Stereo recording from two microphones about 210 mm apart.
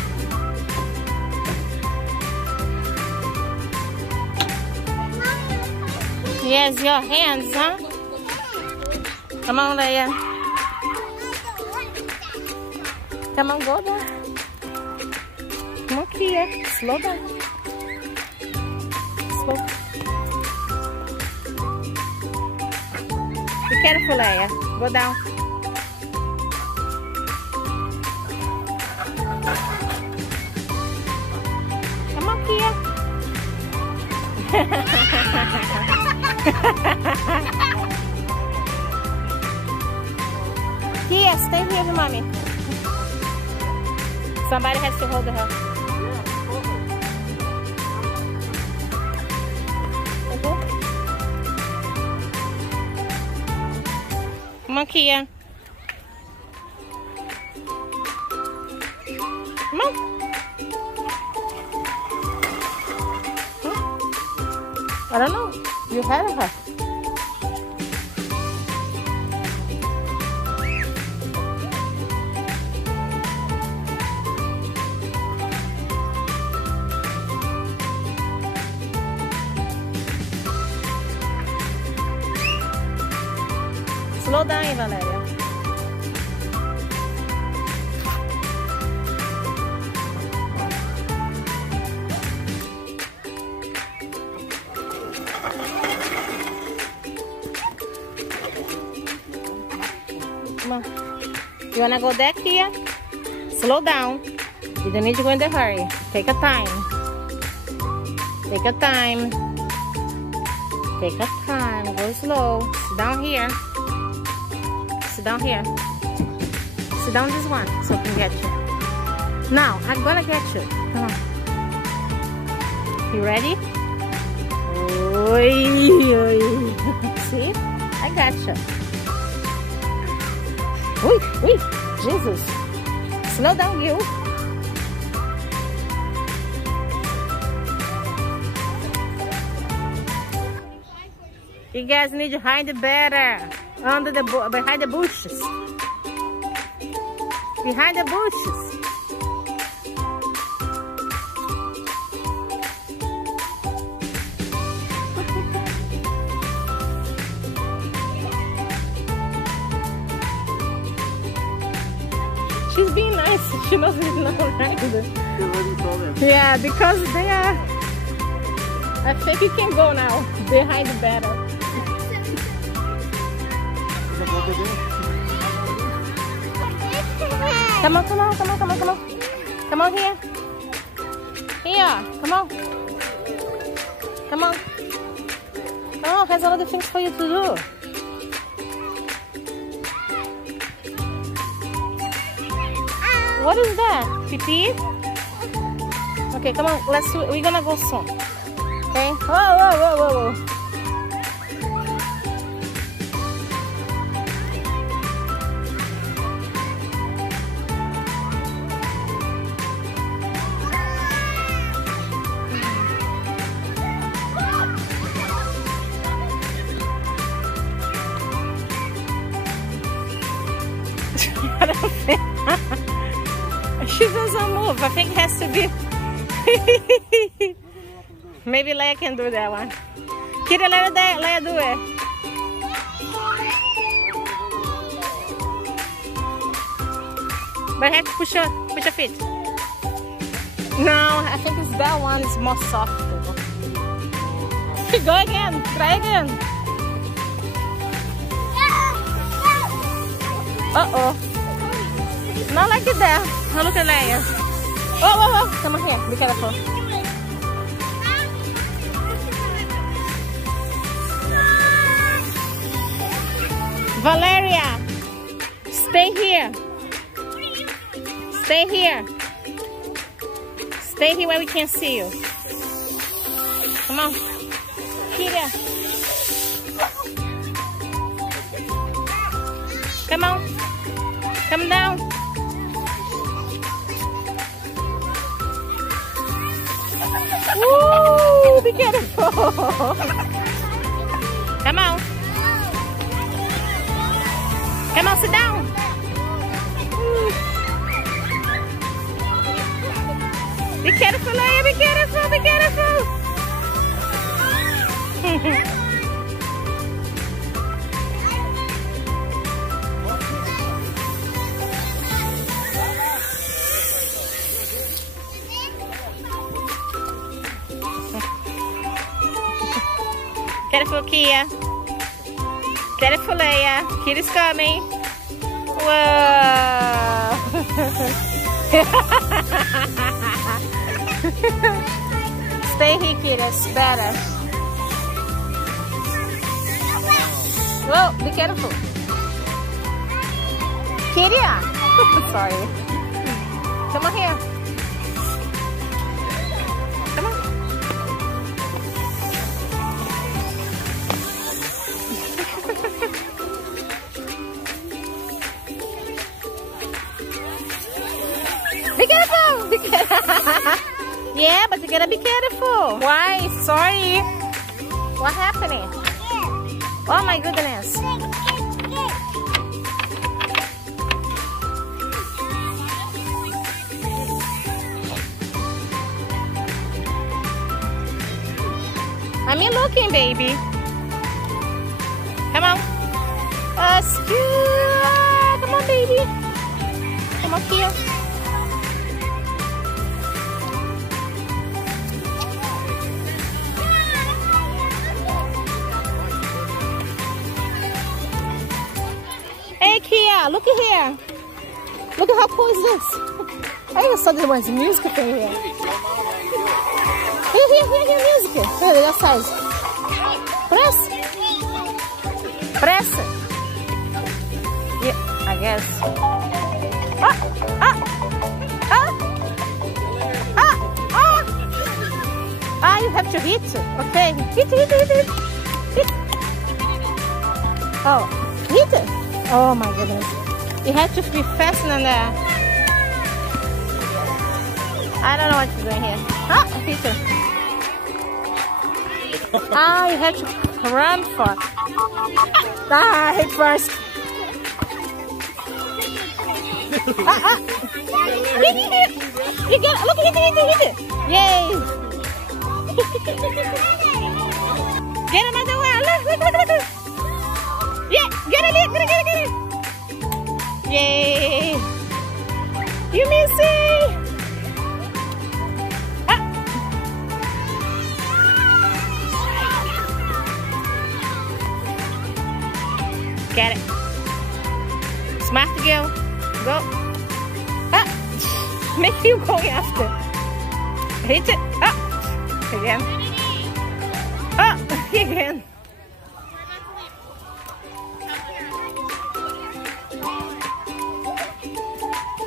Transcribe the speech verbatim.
Yes, your hands, huh? Come on, Leia. Come on, go there. Come on, Kia. Slow down. Slow. Be careful, Leia. Go down. Come on, Kia. Kia, stay here with mommy. Somebody has to hold her. Okay. Come on, Kia. Come on. Huh? I don't know. You had her. Slow down, Valeria. Come on. You wanna go there, Kia? Slow down. You don't need to go in a hurry. Take a time. Take a time. Take a time. Go slow. Sit down here. Sit down here. Sit down this one so I can get you. Now, I'm gonna get you. Come on. You ready? Oi, oi. See? I got you. Ui, ui, Jesus. Slow down, you. You guys need to hide better. Under the behind the bushes. Behind the bushes. She's being nice. She must be not right. Yeah, because they are. I think you can go now. Behind the better. Come on, come on, come on, come on, come on. Come on here. Here, come on. Come on. Oh, has a lot of things for you to do. What is that? Pee-pee? Okay, come on. Let's. We're gonna go soon. Okay. Whoa, whoa, whoa, whoa, whoa. She doesn't move. I think it has to be. Maybe Leia can do that one. Kira, Leia, Leia do it. But I have to push your, push your feet. No, I think it's that one. It's more soft. Go again. Try again. Uh-oh. Not like it there. Now look at Leia. Oh, oh, oh. Come on here. Be careful. Valeria. Stay here. Stay here. Stay here where we can see you. Come on. Here. Come on. Come down. Woo! Be careful. Come on. Come on, sit down. Be careful, Leia. Be careful. Be careful. Careful, Kia. Careful, Leia. Kid is coming. Whoa. Stay here, kid. It's better. Whoa, be careful. Kitty. Sorry. Come on here. Come on. Be careful! Be careful! Yeah, but you gotta be careful. Why? Sorry. What happening? Oh my goodness. I'm looking, baby. Come on. Uh, come on, baby. Come on here. Hey, Kia, look at here. Look at how cool is this. Olha só demais música que tem here. Here, here, here, here, music. Here, the other side. Press. Press. Yeah, I guess. Ah, ah, ah, ah, ah. Ah, you have to hit. Okay, hit, hit, hit, hit. Hit. Oh, hit it. Oh my goodness. You have to be faster than that. I don't know what you're doing here. Ah, Peter. Ah, you have to run for. Ah, hit first. ah, ah. Hit, hit, hit. You get it. Look, hit it, hit it, hit it. Yay. Get another one. Look, look, look, look. Yeah, get it, get it, get it, get it. Yay. You missing. Ah. Get it. Smart girl. Go. Ah. Make you going after. Hit it. Ah. Again. Ah. Again.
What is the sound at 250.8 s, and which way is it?
Speech, 5° left (ahead or behind).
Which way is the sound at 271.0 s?
5° right (ahead or behind).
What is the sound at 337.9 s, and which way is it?
Speech, 15° left (ahead or behind).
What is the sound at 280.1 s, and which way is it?
A child's voice, centre (ahead or behind).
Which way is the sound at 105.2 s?
5° right (ahead or behind).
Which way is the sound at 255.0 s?
15° left (ahead or behind).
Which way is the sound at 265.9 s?
5° right (ahead or behind).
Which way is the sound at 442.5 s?
25° left (ahead or behind).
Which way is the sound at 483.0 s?
50° left (ahead or behind).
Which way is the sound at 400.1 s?
35° right (ahead or behind).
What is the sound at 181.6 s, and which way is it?
A child's voice, 20° left (ahead or behind).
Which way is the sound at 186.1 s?
20° left (ahead or behind).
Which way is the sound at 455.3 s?
5° left (ahead or behind).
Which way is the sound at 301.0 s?
Centre (ahead or behind).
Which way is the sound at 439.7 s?
20° left (ahead or behind).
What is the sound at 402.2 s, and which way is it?
Speech, 15° right (ahead or behind).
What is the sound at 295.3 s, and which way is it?
Speech, 5° left (ahead or behind).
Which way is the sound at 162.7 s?
30° left (ahead or behind).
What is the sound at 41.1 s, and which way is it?
A child's voice, 15° left (ahead or behind).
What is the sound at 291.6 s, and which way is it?
Speech, 5° left (ahead or behind).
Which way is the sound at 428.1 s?
15° right (ahead or behind).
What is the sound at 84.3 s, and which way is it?
Music, 5° left (ahead or behind).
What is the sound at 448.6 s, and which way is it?
A child's voice, 15° left (ahead or behind).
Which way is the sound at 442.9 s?
10° left (ahead or behind).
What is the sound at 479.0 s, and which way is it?
Speech, 10° left (ahead or behind).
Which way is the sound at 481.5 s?
10° left (ahead or behind).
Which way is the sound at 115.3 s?
10° left (ahead or behind).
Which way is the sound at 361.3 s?
10° left (ahead or behind).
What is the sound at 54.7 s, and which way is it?
Speech, 5° left (ahead or behind).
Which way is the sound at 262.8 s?
40° left (ahead or behind).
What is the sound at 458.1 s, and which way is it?
Music, 5° left (ahead or behind).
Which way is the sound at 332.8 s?
10° left (ahead or behind).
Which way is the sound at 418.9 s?
5° left (ahead or behind).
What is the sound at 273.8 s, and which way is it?
Music, 30° right (ahead or behind).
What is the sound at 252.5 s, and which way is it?
Speech, centre (ahead or behind).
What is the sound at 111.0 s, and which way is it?
Music, 5° right (ahead or behind).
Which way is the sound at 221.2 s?
10° left (ahead or behind).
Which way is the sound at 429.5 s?
5° right (ahead or behind).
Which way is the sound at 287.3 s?
5° right (ahead or behind).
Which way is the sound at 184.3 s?
20° left (ahead or behind).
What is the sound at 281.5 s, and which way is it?
Speech, centre (ahead or behind).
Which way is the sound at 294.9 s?
Centre (ahead or behind).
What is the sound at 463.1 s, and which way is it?
Music, centre (ahead or behind).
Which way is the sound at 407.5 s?
20° right (ahead or behind).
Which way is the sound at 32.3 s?
10° left (ahead or behind).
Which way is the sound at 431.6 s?
5° left (ahead or behind).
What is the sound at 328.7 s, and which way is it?
Music, 5° left (ahead or behind).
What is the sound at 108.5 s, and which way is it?
Speech, 15° right (ahead or behind).